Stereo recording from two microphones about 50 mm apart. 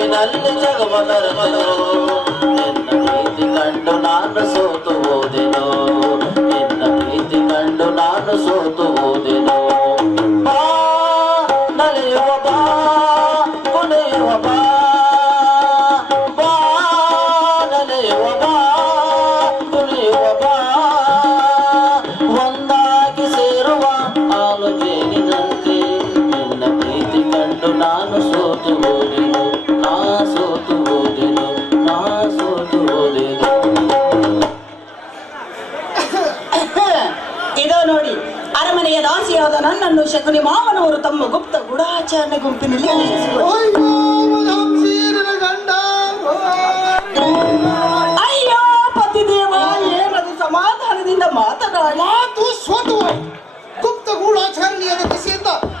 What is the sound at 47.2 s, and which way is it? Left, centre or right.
Music, left.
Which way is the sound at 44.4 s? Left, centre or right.
Left.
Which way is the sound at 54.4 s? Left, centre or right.
Left.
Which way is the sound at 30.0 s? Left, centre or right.
Left.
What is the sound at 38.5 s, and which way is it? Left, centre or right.
A man's voice, left.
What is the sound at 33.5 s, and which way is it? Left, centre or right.
Music, left.